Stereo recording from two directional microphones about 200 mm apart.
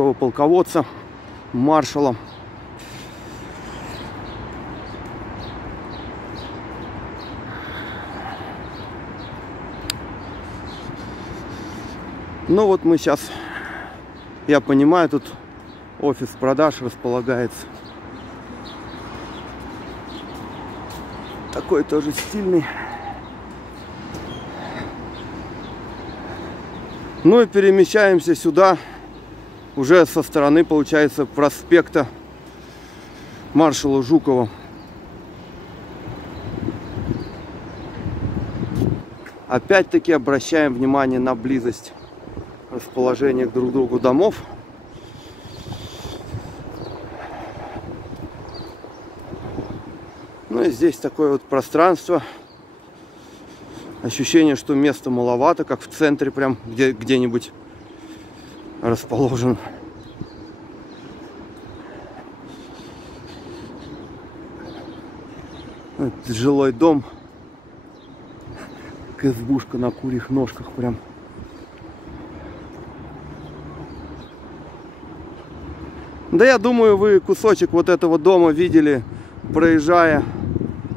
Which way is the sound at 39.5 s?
5° left (ahead or behind).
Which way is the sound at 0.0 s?
10° left (ahead or behind).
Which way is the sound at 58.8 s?
Centre (ahead or behind).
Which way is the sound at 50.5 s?
Centre (ahead or behind).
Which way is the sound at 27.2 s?
5° right (ahead or behind).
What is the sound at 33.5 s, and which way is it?
Speech, centre (ahead or behind).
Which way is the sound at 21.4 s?
5° right (ahead or behind).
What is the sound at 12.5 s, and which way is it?
Speech, centre (ahead or behind).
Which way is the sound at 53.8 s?
5° right (ahead or behind).